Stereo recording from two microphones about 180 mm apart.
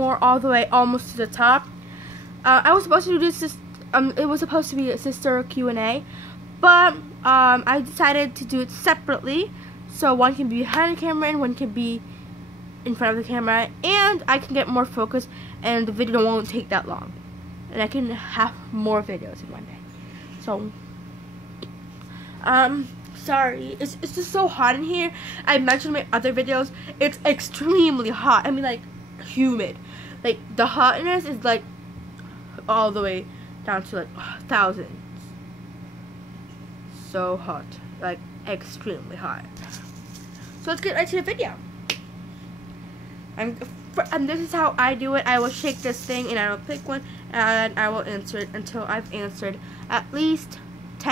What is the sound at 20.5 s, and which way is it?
A woman's voice, 10° right (ahead or behind).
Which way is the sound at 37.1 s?
5° right (ahead or behind).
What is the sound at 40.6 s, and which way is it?
Speech, 5° right (ahead or behind).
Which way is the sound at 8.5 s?
10° right (ahead or behind).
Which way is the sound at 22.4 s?
15° right (ahead or behind).